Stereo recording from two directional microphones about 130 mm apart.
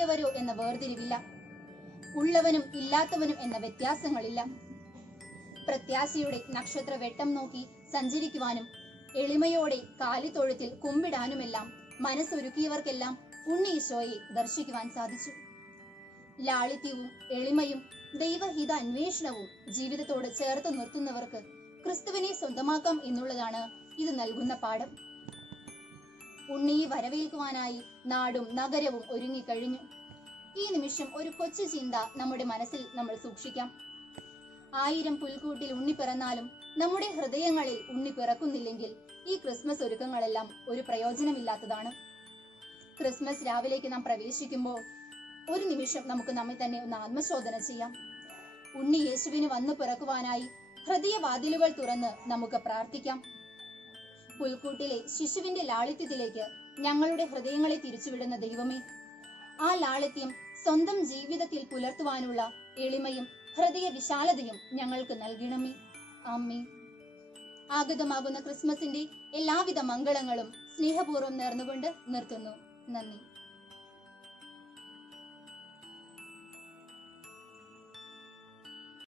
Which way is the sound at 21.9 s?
45° left (ahead or behind).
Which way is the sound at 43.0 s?
10° left (ahead or behind).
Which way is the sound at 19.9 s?
10° left (ahead or behind).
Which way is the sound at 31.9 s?
Centre (ahead or behind).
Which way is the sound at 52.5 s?
40° left (ahead or behind).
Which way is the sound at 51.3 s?
10° left (ahead or behind).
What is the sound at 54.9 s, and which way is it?
Speech, 45° left (ahead or behind).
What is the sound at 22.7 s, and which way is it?
Speech, 10° left (ahead or behind).